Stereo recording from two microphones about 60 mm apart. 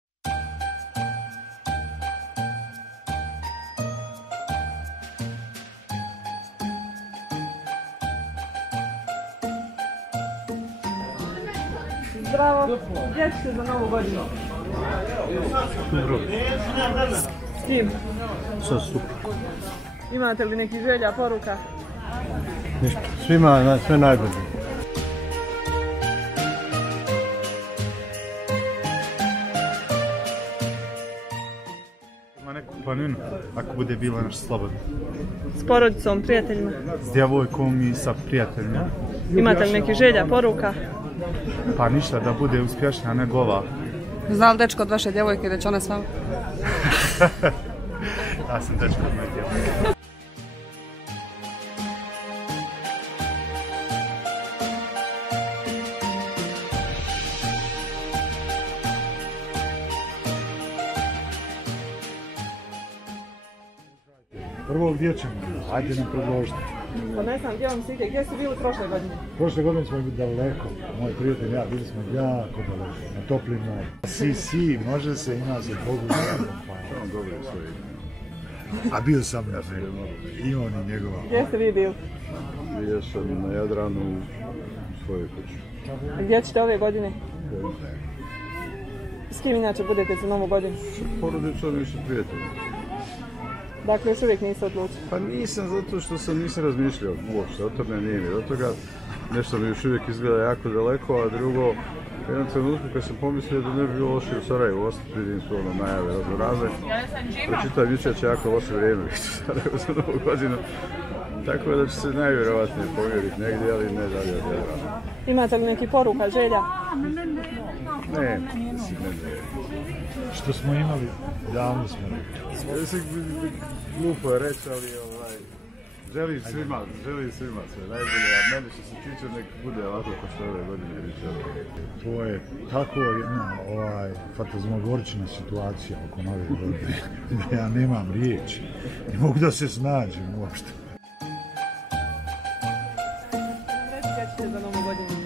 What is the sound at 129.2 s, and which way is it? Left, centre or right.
Speech, centre.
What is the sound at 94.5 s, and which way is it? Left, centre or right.
Speech, centre.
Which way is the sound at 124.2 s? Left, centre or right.
Right.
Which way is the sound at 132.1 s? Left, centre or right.
Right.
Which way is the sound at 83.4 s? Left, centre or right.
Centre.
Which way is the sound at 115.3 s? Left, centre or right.
Right.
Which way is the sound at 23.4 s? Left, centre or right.
Centre.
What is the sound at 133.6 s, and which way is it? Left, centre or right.
Speech, centre.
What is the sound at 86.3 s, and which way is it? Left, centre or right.
Speech, right.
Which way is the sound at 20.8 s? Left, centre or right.
Right.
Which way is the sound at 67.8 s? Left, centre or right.
Right.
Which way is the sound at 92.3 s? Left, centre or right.
Centre.